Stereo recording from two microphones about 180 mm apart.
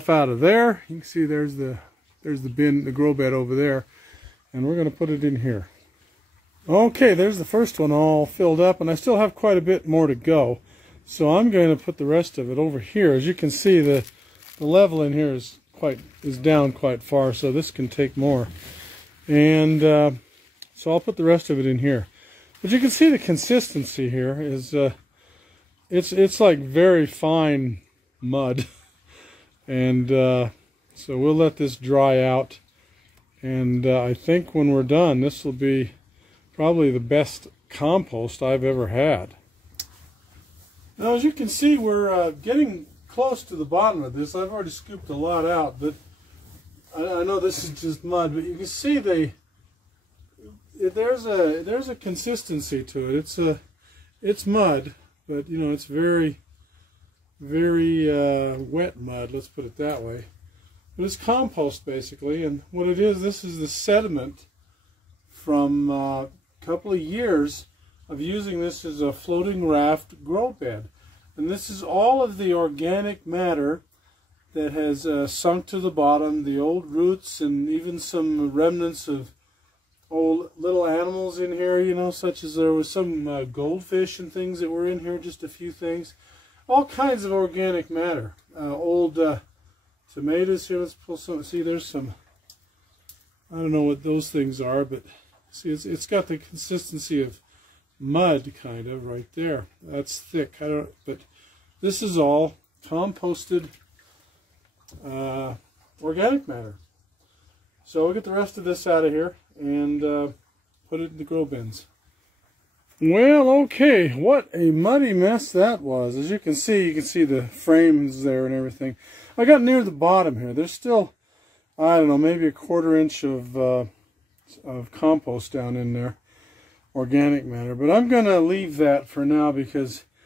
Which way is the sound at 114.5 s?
20° right (ahead or behind).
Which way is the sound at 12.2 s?
Centre (ahead or behind).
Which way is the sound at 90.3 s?
20° right (ahead or behind).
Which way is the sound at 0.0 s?
10° right (ahead or behind).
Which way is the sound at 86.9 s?
25° right (ahead or behind).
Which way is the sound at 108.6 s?
40° right (ahead or behind).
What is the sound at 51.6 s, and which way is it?
Speech, 40° right (ahead or behind).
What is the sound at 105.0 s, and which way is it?
Speech, 45° right (ahead or behind).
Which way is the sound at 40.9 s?
45° right (ahead or behind).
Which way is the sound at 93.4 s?
40° right (ahead or behind).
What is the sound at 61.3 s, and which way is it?
Speech, 50° right (ahead or behind).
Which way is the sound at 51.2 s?
20° right (ahead or behind).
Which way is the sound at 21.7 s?
Centre (ahead or behind).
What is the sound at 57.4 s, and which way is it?
Speech, 55° right (ahead or behind).